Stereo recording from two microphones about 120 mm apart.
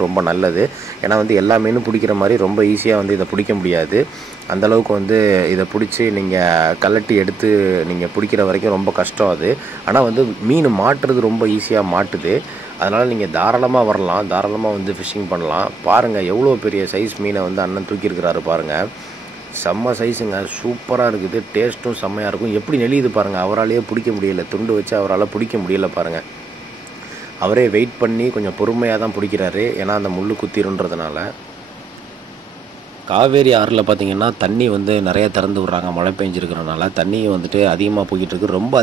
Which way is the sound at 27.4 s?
20° right (ahead or behind).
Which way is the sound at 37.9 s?
30° right (ahead or behind).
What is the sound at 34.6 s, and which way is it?
Speech, 60° right (ahead or behind).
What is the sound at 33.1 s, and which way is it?
Speech, 45° right (ahead or behind).